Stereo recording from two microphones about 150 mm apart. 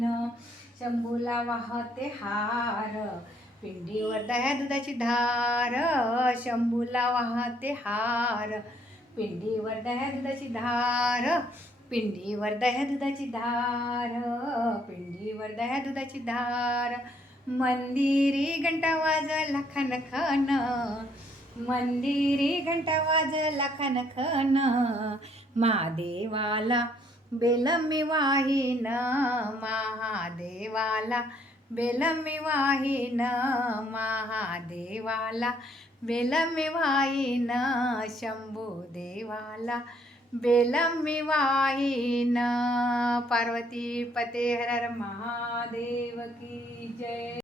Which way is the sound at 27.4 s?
25° right (ahead or behind).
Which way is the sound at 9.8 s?
5° right (ahead or behind).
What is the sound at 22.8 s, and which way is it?
Speech, 35° right (ahead or behind).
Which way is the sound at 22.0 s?
Centre (ahead or behind).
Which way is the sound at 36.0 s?
5° left (ahead or behind).